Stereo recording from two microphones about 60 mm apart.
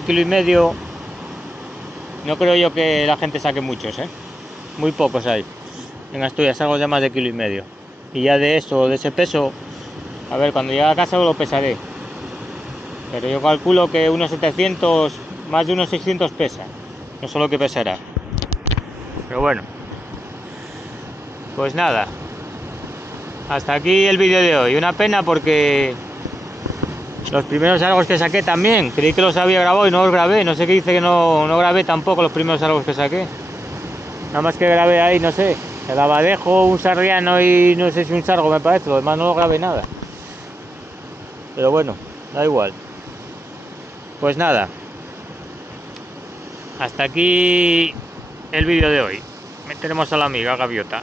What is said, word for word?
Kilo y medio. No creo yo que la gente saque muchos, ¿eh? Muy pocos hay. En Asturias algo de más de kilo y medio. Y ya de eso, de ese peso, a ver, cuando llegue a casa lo pesaré. Pero yo calculo que unos setecientos, más de unos seiscientos pesa. No sé lo que pesará. Pero bueno. Pues nada. Hasta aquí el vídeo de hoy. Una pena porque los primeros algos que saqué también, creí que los había grabado y no los grabé. No sé qué dice que no, no grabé tampoco los primeros algos que saqué. Nada más que grabé ahí, no sé, el abadejo, un sarriano y no sé si un sargo me parece. Lo demás no lo grabé nada. Pero bueno, da igual. Pues nada. Hasta aquí el vídeo de hoy. Meteremos a la amiga gaviota.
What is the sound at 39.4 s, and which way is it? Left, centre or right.
Speech, right.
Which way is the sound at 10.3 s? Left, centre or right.
Centre.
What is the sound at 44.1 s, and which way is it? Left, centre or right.
Speech, right.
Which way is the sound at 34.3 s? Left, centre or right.
Right.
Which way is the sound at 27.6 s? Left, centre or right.
Right.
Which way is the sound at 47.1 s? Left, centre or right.
Centre.